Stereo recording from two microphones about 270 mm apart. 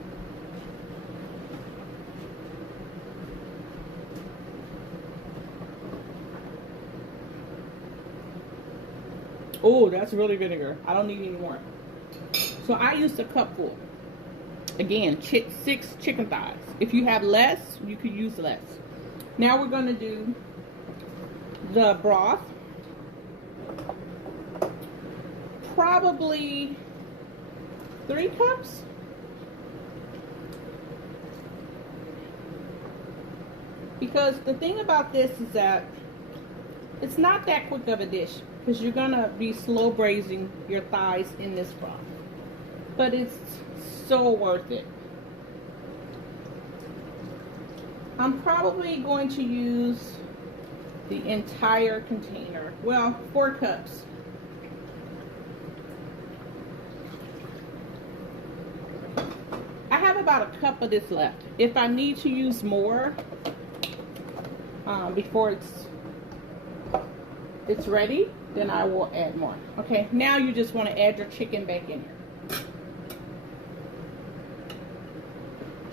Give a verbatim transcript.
Oh, that's really vinegar. I don't need any more. So I used a cupful. Again, ch six chicken thighs. If you have less, you could use less. Now we're going to do the broth. Probably three cups. Because the thing about this is that it's not that quick of a dish, because you're going to be slow braising your thighs in this broth. But it's so worth it. I'm probably going to use the entire container. Well, four cups. I have about a cup of this left. If I need to use more um, before it's it's ready, then I will add more. Okay, now you just want to add your chicken back in here.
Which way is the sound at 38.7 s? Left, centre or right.
Right.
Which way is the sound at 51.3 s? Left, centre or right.
Right.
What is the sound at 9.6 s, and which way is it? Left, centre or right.
A woman's voice, right.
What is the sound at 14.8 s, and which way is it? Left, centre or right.
A woman's voice, right.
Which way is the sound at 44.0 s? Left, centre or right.
Right.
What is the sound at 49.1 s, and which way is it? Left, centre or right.
Speech, right.